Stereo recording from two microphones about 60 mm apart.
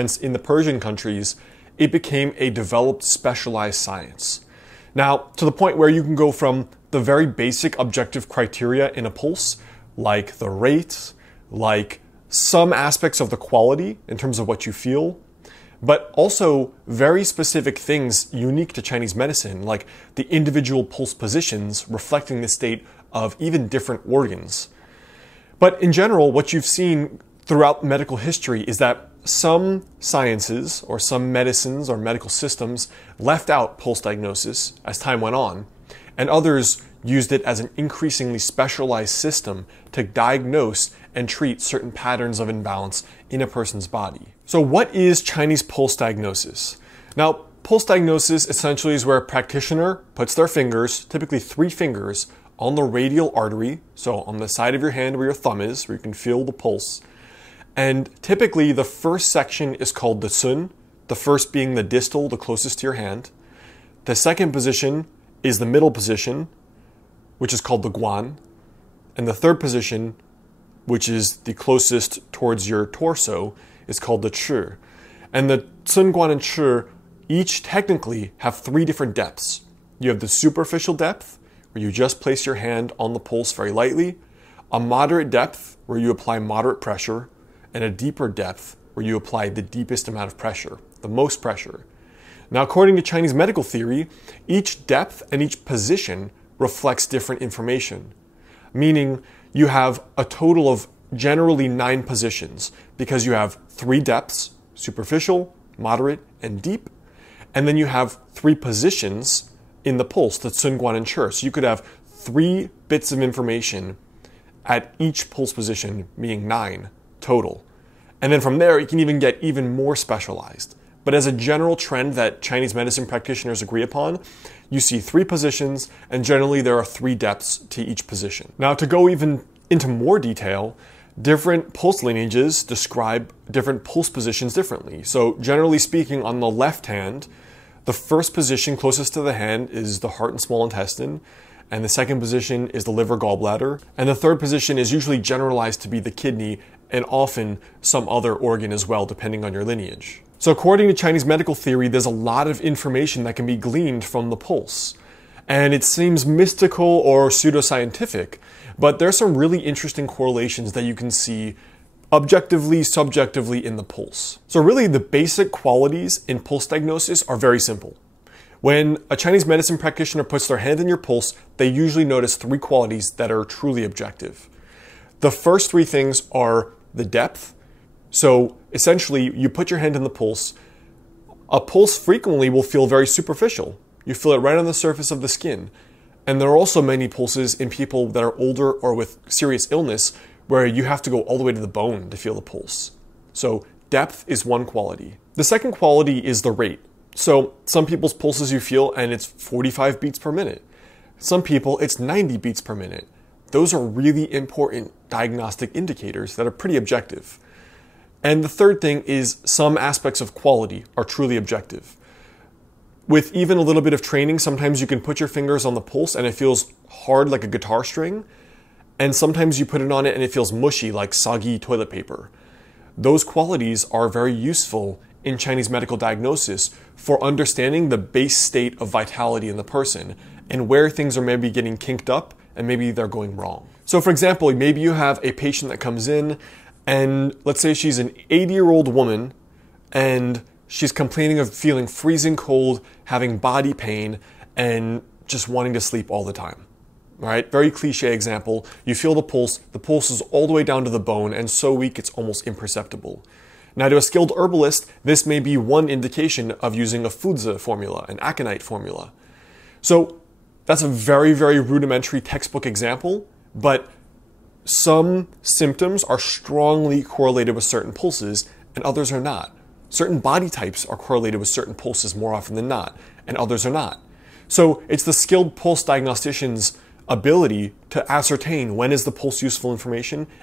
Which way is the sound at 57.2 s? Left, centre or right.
Centre.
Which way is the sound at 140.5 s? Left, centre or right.
Centre.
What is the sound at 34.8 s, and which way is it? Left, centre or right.
Speech, right.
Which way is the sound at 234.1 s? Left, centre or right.
Centre.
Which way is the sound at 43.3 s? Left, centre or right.
Centre.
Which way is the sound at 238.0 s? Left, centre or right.
Centre.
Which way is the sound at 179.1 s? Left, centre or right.
Centre.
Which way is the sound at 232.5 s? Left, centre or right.
Centre.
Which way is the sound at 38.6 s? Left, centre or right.
Centre.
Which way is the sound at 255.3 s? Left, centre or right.
Centre.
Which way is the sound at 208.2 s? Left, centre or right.
Centre.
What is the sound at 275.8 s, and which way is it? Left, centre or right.
Speech, centre.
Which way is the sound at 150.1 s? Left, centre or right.
Centre.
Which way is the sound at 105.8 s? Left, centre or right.
Centre.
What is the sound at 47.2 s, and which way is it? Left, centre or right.
Speech, centre.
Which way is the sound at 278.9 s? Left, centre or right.
Centre.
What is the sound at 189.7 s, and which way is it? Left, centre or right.
Speech, centre.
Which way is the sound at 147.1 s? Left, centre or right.
Centre.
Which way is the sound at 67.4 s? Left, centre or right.
Centre.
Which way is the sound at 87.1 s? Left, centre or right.
Centre.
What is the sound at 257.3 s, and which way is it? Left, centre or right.
Speech, centre.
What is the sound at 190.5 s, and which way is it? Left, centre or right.
Speech, centre.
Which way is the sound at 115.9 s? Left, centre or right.
Centre.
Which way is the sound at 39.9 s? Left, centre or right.
Centre.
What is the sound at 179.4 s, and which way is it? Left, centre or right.
Speech, centre.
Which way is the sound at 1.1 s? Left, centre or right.
Right.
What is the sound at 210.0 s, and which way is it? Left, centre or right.
Speech, right.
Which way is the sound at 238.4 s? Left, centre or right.
Centre.